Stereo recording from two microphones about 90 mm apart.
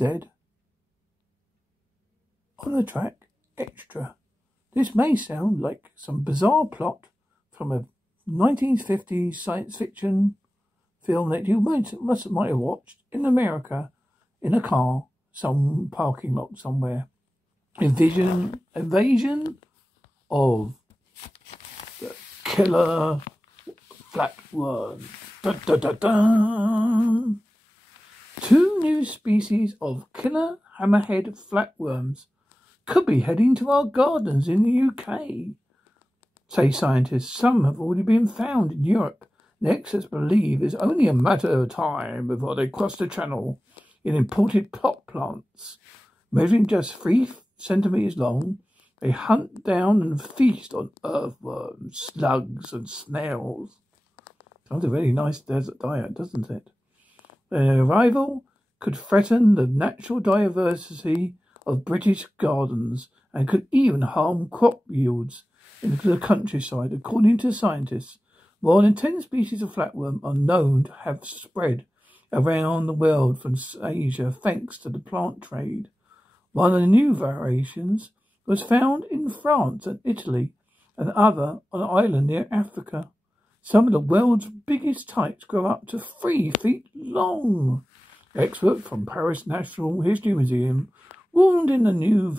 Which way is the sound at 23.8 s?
10° right (ahead or behind).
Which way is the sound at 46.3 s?
15° right (ahead or behind).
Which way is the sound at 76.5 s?
15° right (ahead or behind).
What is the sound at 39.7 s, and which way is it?
Speech, 5° right (ahead or behind).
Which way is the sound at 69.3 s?
15° right (ahead or behind).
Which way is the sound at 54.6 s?
10° right (ahead or behind).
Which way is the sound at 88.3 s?
15° right (ahead or behind).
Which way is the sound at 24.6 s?
Centre (ahead or behind).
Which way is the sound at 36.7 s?
5° right (ahead or behind).